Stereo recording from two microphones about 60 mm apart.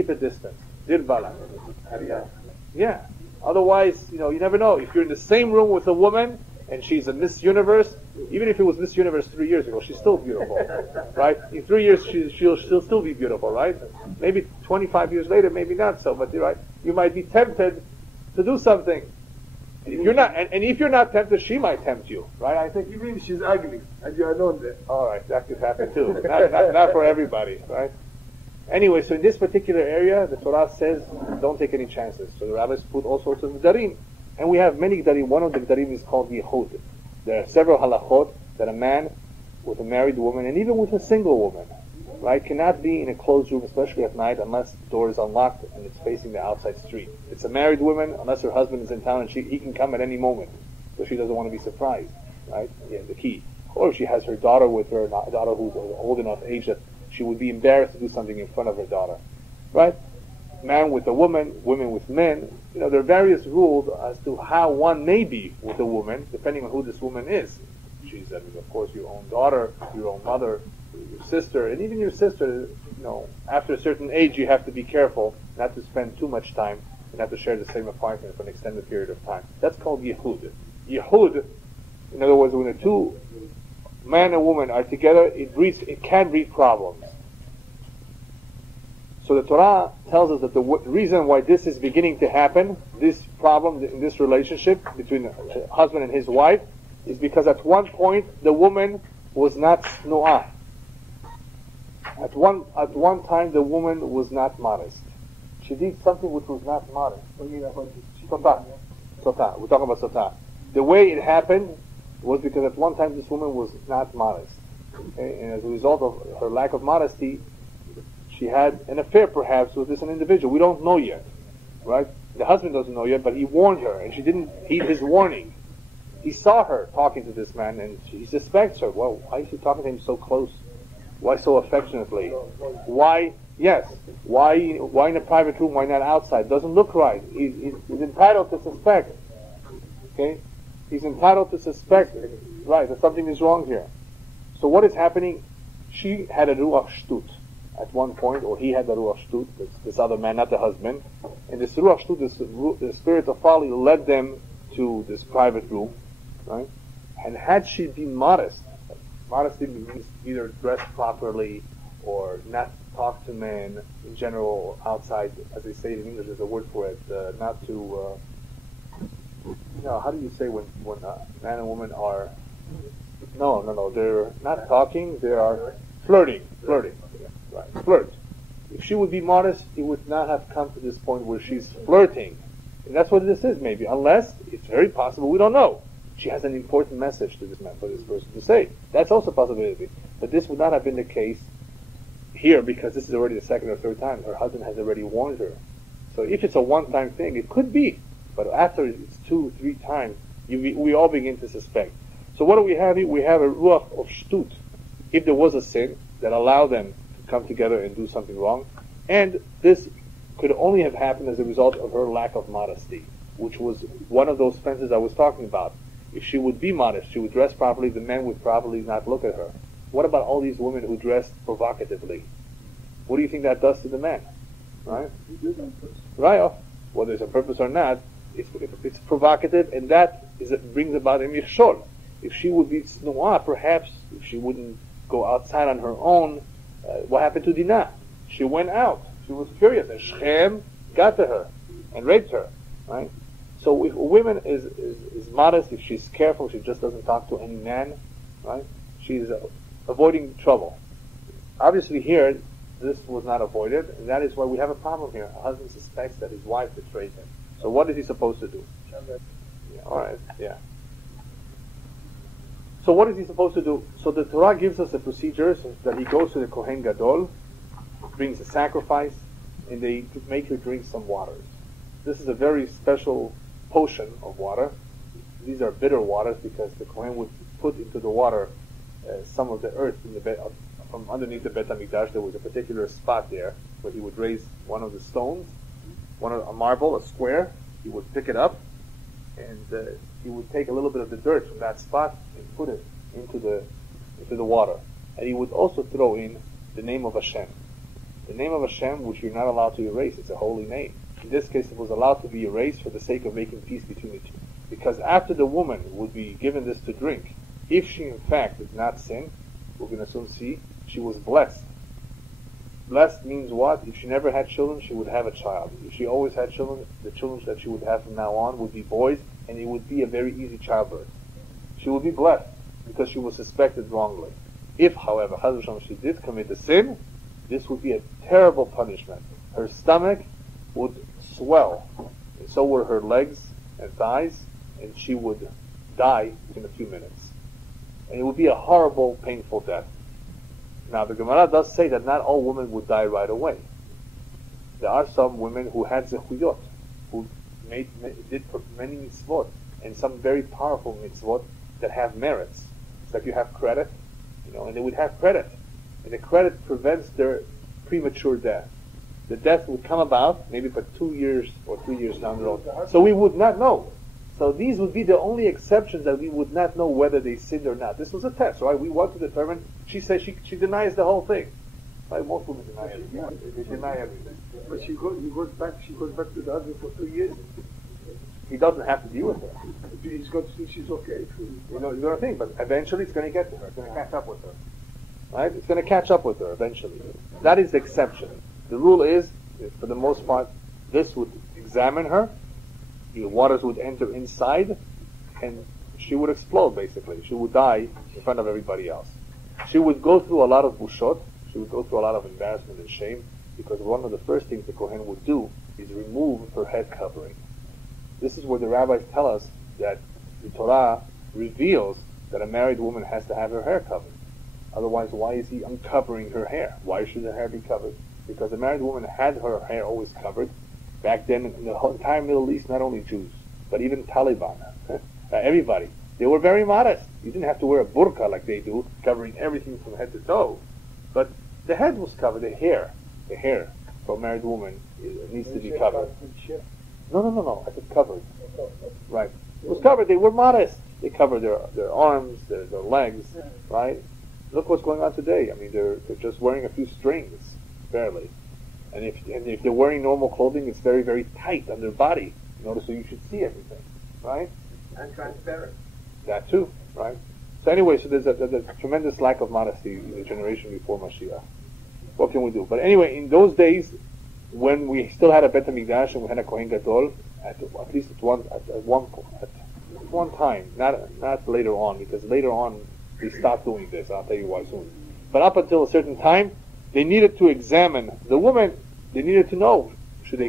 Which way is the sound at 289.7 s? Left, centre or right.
Right.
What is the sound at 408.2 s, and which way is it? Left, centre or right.
Speech, right.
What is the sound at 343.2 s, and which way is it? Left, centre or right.
Speech, right.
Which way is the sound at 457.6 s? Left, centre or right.
Right.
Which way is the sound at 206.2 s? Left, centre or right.
Right.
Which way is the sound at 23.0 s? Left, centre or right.
Right.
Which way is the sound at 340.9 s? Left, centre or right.
Right.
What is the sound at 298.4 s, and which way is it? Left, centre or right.
A man's voice, right.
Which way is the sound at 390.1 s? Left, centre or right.
Right.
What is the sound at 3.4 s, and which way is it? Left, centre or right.
A man's voice, right.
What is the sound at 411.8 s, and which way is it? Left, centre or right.
A man's voice, right.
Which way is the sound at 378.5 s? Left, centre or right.
Right.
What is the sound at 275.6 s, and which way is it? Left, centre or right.
Speech, right.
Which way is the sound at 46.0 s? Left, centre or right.
Right.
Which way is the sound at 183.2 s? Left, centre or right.
Right.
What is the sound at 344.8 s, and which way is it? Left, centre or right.
Speech, right.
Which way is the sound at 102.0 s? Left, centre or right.
Right.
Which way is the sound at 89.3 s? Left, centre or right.
Right.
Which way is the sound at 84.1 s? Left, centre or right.
Right.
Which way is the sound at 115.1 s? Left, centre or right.
Right.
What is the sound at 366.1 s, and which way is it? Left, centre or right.
A man's voice, right.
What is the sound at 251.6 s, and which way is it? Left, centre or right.
Frog, right.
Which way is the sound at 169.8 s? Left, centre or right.
Right.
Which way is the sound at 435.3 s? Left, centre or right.
Right.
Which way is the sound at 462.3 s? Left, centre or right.
Right.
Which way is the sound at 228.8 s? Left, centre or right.
Right.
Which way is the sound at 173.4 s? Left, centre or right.
Right.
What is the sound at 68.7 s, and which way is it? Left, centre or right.
Speech, right.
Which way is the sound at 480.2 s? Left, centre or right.
Right.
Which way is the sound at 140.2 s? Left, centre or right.
Right.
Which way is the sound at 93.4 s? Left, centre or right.
Right.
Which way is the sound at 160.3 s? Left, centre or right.
Right.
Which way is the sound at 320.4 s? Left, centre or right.
Right.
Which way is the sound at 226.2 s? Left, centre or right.
Right.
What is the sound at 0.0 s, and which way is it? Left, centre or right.
A man's voice, right.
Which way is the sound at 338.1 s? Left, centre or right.
Right.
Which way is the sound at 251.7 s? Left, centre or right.
Right.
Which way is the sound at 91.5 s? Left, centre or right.
Right.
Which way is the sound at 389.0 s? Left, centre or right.
Right.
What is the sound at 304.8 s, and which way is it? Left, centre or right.
A man's voice, right.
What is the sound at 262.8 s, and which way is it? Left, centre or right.
A man's voice, right.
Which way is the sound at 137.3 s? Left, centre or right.
Right.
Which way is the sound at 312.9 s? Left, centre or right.
Right.